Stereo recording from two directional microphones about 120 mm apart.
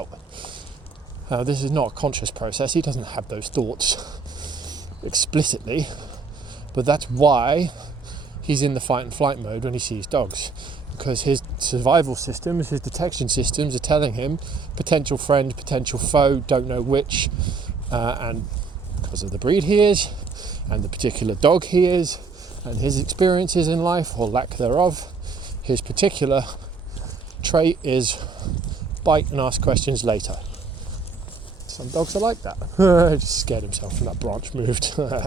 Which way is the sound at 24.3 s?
45° right (ahead or behind).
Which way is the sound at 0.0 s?
45° right (ahead or behind).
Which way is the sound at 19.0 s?
35° right (ahead or behind).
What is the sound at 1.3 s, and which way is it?
Speech, 40° right (ahead or behind).